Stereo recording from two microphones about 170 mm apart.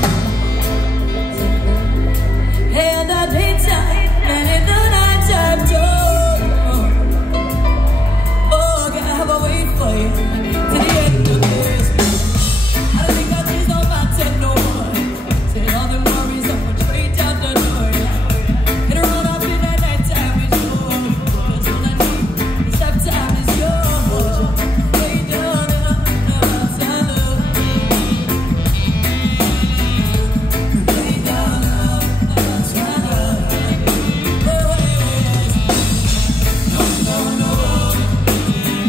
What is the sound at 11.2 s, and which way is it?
Music, 30° left (ahead or behind).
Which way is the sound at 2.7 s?
25° left (ahead or behind).